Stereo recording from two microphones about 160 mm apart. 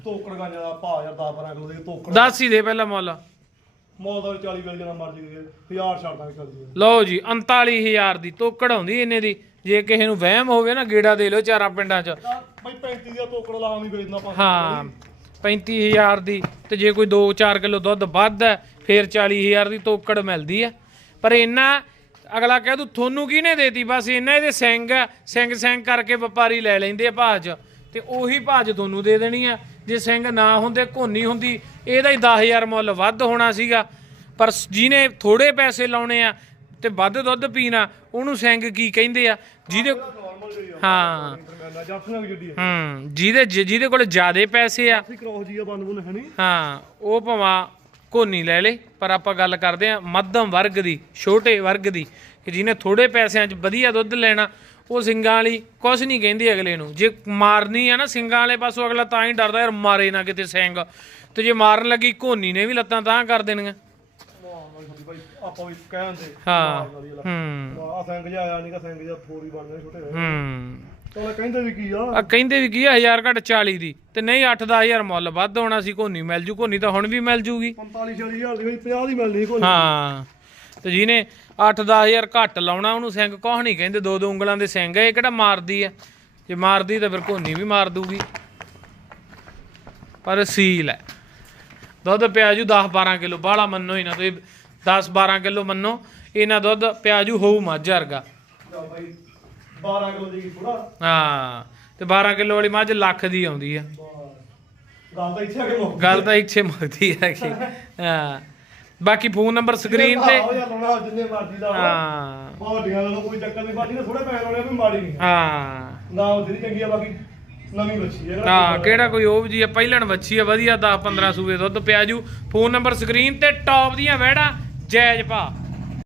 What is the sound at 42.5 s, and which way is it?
Speech, centre (ahead or behind).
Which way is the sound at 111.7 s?
15° left (ahead or behind).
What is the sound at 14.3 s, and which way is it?
Speech, 15° right (ahead or behind).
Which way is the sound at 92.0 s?
5° left (ahead or behind).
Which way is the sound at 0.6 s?
15° left (ahead or behind).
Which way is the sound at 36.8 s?
Centre (ahead or behind).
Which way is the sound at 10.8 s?
5° left (ahead or behind).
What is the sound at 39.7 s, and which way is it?
A man's voice, centre (ahead or behind).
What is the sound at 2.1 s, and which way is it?
Speech, centre (ahead or behind).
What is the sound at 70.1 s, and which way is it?
Speech, 5° left (ahead or behind).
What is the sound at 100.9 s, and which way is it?
A man's voice, centre (ahead or behind).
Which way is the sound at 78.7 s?
50° left (ahead or behind).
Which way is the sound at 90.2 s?
5° left (ahead or behind).